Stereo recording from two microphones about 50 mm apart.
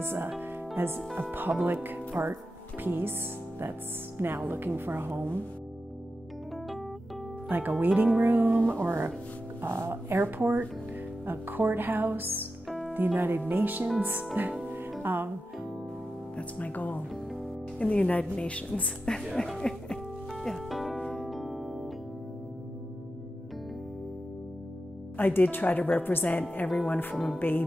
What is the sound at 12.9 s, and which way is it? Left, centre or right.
Speech, right.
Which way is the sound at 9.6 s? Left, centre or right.
Right.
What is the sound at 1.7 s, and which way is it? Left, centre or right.
Speech, right.